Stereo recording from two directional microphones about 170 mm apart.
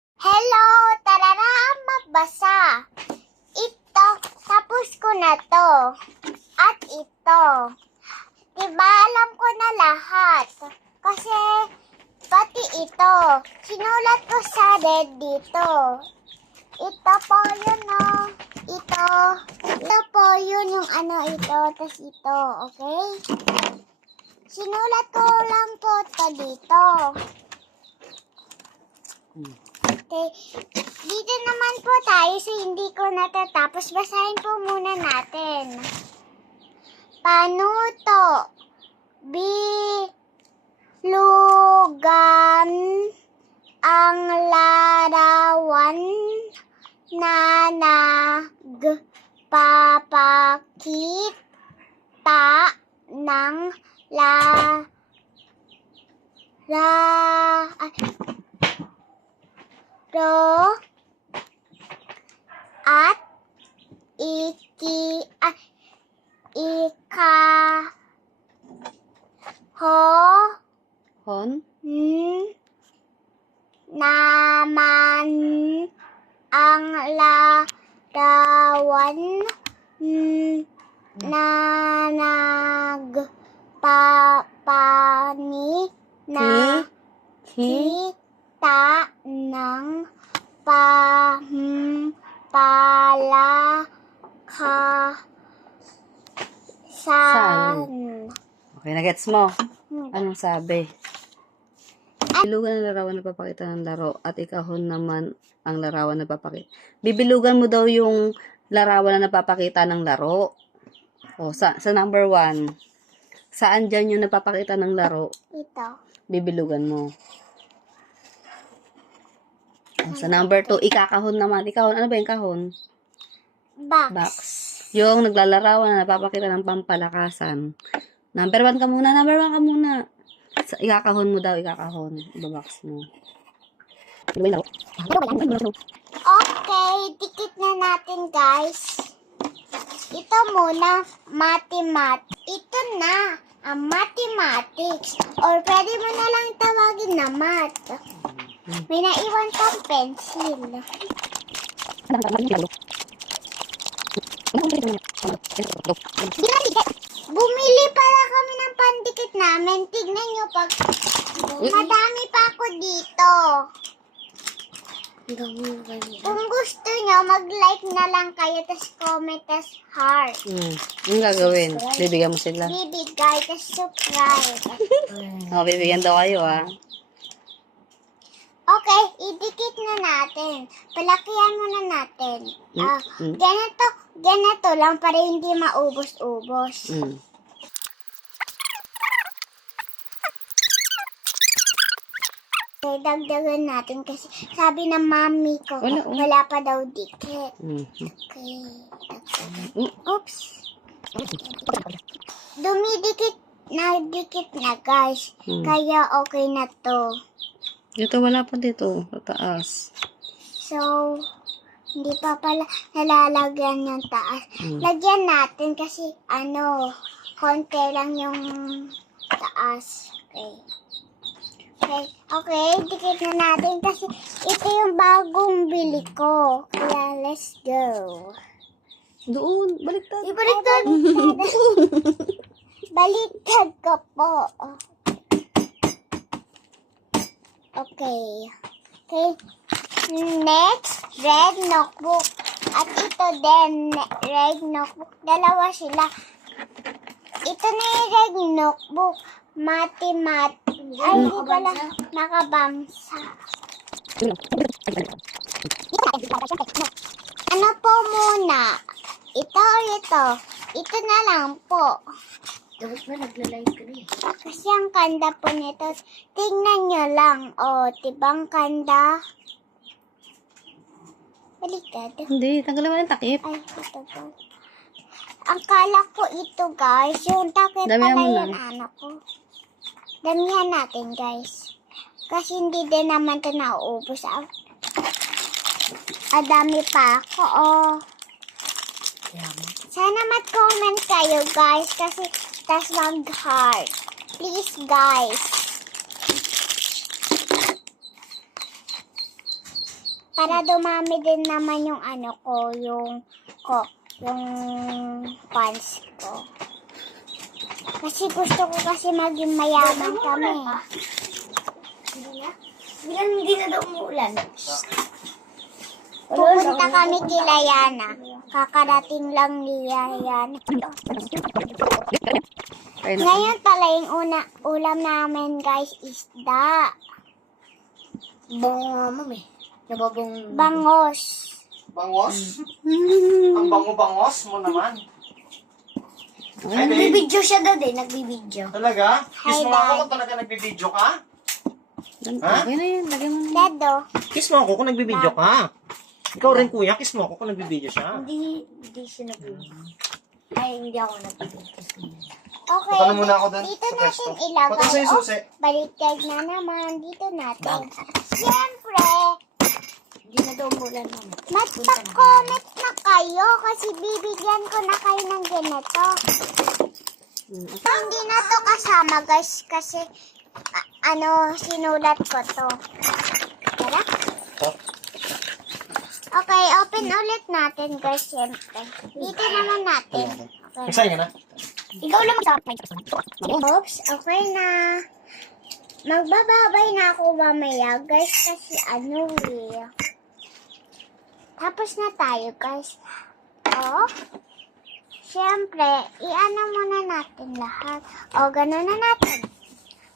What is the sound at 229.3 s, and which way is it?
Child singing, 35° left (ahead or behind).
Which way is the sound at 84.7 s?
5° left (ahead or behind).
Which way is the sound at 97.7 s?
10° right (ahead or behind).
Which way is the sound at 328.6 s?
35° left (ahead or behind).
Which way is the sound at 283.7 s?
20° left (ahead or behind).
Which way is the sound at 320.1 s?
40° left (ahead or behind).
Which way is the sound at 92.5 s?
Centre (ahead or behind).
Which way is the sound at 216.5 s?
30° left (ahead or behind).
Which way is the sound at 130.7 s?
55° left (ahead or behind).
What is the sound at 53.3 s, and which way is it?
Child singing, 30° left (ahead or behind).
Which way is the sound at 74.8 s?
25° left (ahead or behind).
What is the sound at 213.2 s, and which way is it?
A child's voice, 20° left (ahead or behind).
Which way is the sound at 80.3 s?
5° right (ahead or behind).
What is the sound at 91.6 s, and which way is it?
Child singing, 30° left (ahead or behind).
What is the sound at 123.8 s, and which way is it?
A child's voice, 30° left (ahead or behind).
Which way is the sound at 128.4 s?
60° left (ahead or behind).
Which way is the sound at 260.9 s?
30° left (ahead or behind).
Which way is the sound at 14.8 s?
30° right (ahead or behind).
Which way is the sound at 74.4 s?
25° left (ahead or behind).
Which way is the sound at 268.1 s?
40° left (ahead or behind).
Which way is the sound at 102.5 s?
55° left (ahead or behind).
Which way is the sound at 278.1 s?
40° left (ahead or behind).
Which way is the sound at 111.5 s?
65° left (ahead or behind).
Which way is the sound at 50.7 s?
30° left (ahead or behind).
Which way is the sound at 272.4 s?
90° left.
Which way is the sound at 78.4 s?
10° left (ahead or behind).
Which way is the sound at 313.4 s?
35° left (ahead or behind).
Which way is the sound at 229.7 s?
25° left (ahead or behind).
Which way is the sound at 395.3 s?
50° left (ahead or behind).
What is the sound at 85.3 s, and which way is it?
A child's voice, 5° left (ahead or behind).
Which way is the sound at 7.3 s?
Centre (ahead or behind).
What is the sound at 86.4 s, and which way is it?
A woman's voice, 15° right (ahead or behind).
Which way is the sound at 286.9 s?
45° left (ahead or behind).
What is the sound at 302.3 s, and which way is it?
A woman's voice, 20° left (ahead or behind).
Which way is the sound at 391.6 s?
40° left (ahead or behind).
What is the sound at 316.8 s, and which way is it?
Speech, 35° left (ahead or behind).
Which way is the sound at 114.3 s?
65° left (ahead or behind).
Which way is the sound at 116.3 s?
60° left (ahead or behind).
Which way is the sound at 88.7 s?
35° left (ahead or behind).